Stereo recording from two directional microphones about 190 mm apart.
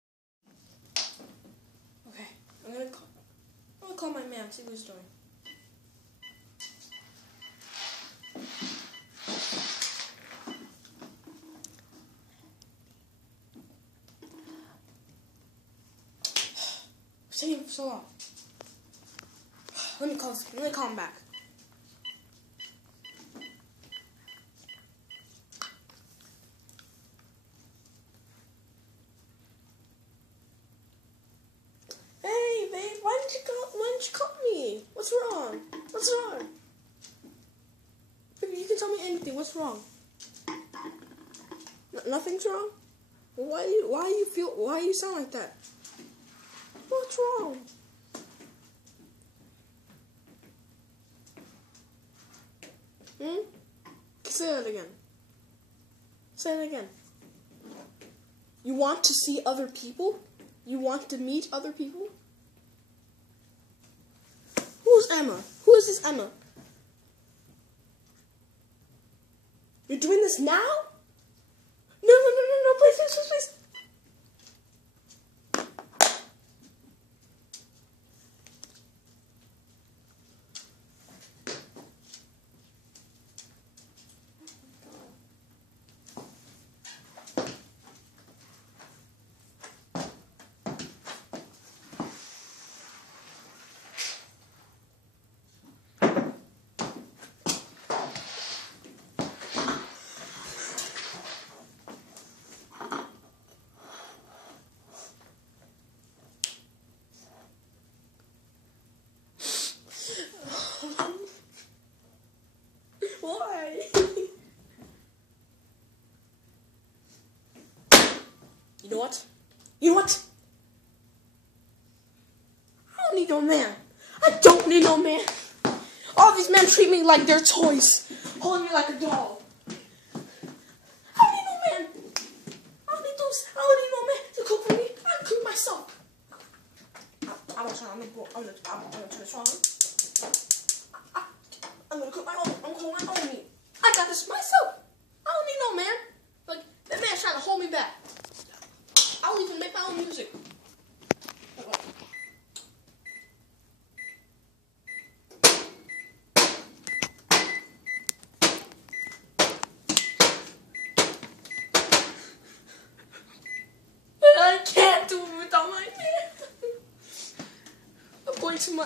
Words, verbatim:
Okay, I'm gonna call, I'm gonna call my man, see what he's doing. It's taking so long. Let me call. Let me call him back. Hey, babe, why didn't you call? Why didn't you call me? What's wrong? What's wrong? Baby, you can tell me anything. What's wrong? N nothing's wrong. Why do you? Why do you feel? Why do you sound like that? What's wrong? Hmm? Say that again. Say it again. You want to see other people? You want to meet other people? Who's Emma? Who is this Emma? You're doing this now? No, no, no, no, no, please, please, please, please. Why? You know what? You know what? I don't need no man. I don't need no man. All these men treat me like they're toys, holding me like a doll. I don't need no man. I don't need those. I don't need no man to cook for me. I can cook myself. I don't turn on the board. I'm gonna, I'm gonna turn this on. I'm gonna cook my own. I'm gonna cook my own meat. I got this myself. I don't need no man. Like that man's trying to hold me back. I'll even make my own music. But I can't do it without my man. I'm going to my.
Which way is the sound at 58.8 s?
20° right (ahead or behind).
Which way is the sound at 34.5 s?
15° right (ahead or behind).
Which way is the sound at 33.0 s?
20° right (ahead or behind).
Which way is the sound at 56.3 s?
15° right (ahead or behind).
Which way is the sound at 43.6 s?
15° right (ahead or behind).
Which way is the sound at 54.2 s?
15° right (ahead or behind).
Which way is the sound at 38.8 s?
15° right (ahead or behind).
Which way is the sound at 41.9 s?
20° right (ahead or behind).